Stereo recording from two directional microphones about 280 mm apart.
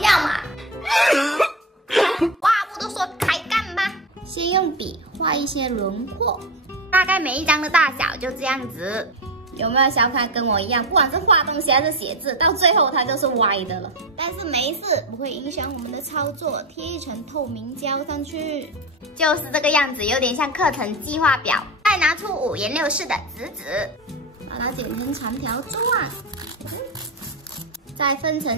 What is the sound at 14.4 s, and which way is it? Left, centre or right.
Music, right.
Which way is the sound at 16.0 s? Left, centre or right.
Right.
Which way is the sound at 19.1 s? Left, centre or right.
Centre.